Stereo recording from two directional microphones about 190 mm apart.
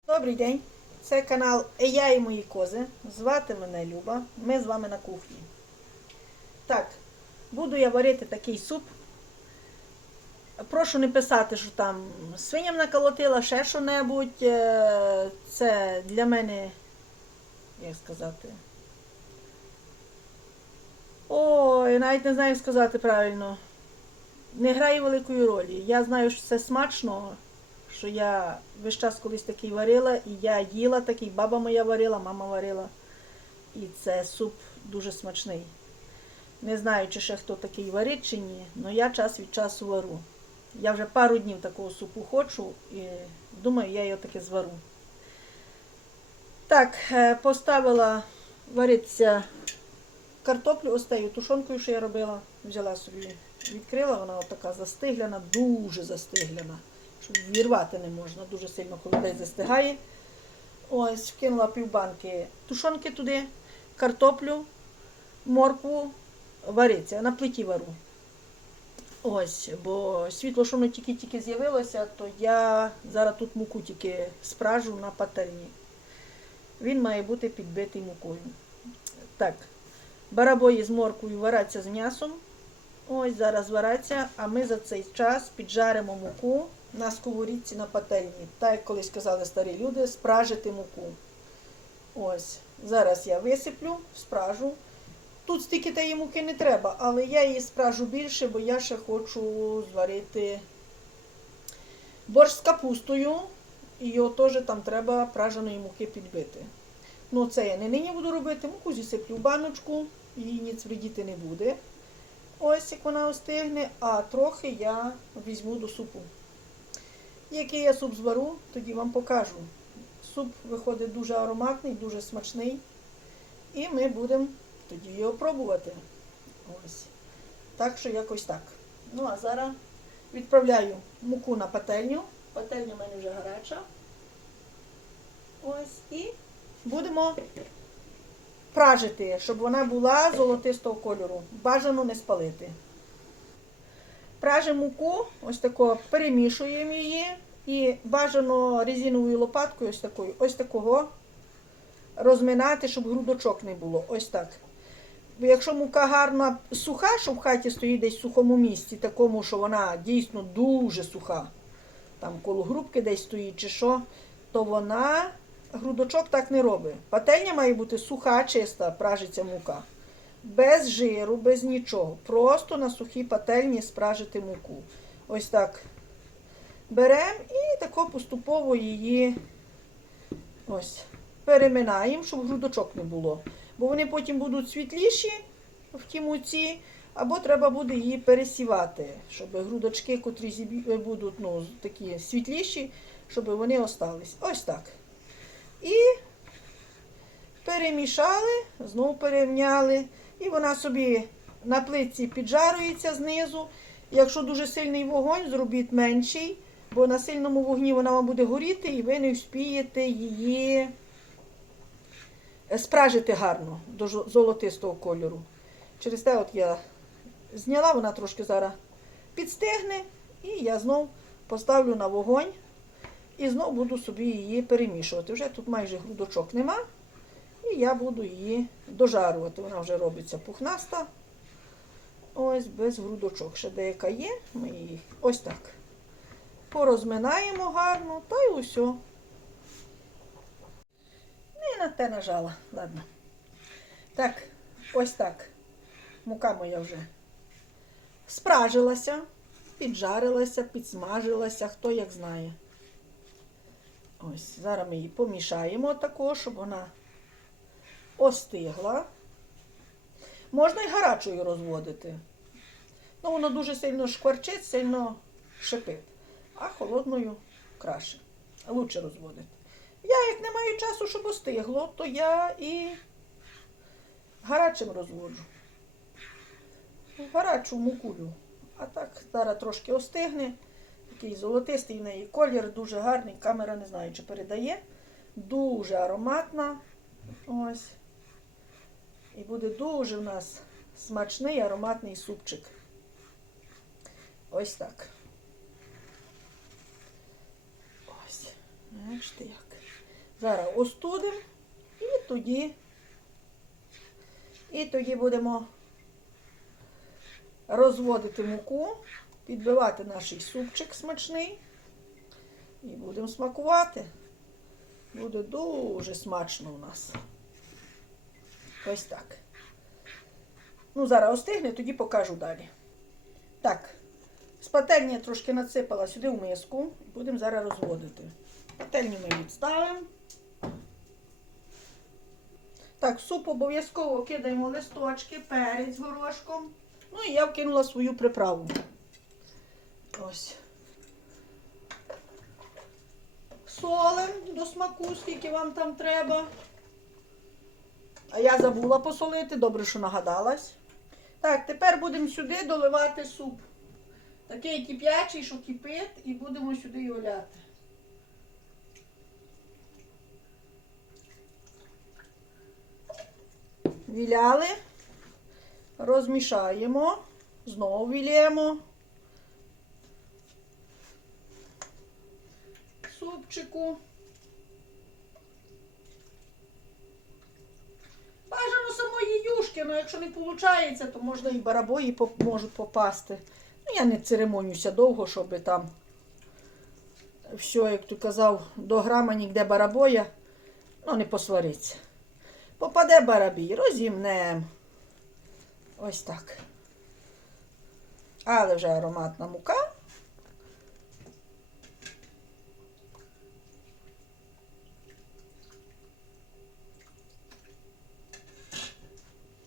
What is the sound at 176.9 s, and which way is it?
Speech, 10° right (ahead or behind).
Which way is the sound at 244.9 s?
10° right (ahead or behind).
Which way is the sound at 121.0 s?
15° right (ahead or behind).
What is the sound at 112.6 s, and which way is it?
Speech, 20° right (ahead or behind).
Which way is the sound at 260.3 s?
10° right (ahead or behind).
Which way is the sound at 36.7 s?
10° right (ahead or behind).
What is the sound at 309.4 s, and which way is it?
Speech, 15° right (ahead or behind).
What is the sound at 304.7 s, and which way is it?
Speech, 15° right (ahead or behind).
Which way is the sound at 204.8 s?
10° right (ahead or behind).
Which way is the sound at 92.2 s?
55° right (ahead or behind).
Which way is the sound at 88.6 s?
20° right (ahead or behind).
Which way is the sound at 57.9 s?
25° right (ahead or behind).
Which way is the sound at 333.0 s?
10° right (ahead or behind).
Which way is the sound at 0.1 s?
10° right (ahead or behind).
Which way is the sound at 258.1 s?
15° right (ahead or behind).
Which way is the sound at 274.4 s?
15° right (ahead or behind).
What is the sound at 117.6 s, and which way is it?
Speech, 15° right (ahead or behind).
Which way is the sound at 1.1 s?
10° right (ahead or behind).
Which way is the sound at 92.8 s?
15° right (ahead or behind).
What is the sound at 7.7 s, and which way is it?
A woman's voice, 10° right (ahead or behind).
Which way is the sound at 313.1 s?
15° right (ahead or behind).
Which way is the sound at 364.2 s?
15° right (ahead or behind).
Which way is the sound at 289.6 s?
10° right (ahead or behind).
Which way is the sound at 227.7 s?
10° right (ahead or behind).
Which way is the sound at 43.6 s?
10° right (ahead or behind).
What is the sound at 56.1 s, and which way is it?
Speech, 25° right (ahead or behind).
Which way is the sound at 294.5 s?
10° right (ahead or behind).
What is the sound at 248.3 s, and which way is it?
A woman's voice, 10° right (ahead or behind).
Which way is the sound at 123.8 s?
20° right (ahead or behind).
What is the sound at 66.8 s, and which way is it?
Speech, 5° right (ahead or behind).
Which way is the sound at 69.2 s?
5° right (ahead or behind).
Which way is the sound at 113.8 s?
15° right (ahead or behind).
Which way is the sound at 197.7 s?
10° right (ahead or behind).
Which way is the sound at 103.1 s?
25° right (ahead or behind).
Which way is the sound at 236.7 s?
10° right (ahead or behind).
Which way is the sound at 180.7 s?
10° right (ahead or behind).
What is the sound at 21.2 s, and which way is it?
A woman's voice, 10° right (ahead or behind).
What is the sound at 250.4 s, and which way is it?
A woman's voice, 20° right (ahead or behind).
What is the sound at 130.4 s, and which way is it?
A woman's voice, 25° right (ahead or behind).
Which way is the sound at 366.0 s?
10° right (ahead or behind).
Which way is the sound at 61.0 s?
20° right (ahead or behind).